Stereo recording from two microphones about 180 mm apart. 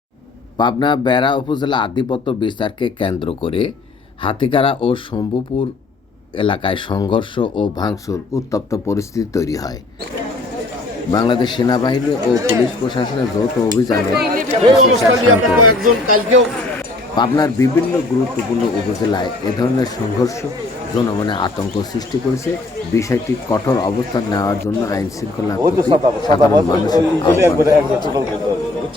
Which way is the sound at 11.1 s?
25° left (ahead or behind).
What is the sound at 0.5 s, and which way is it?
Speech, 25° left (ahead or behind).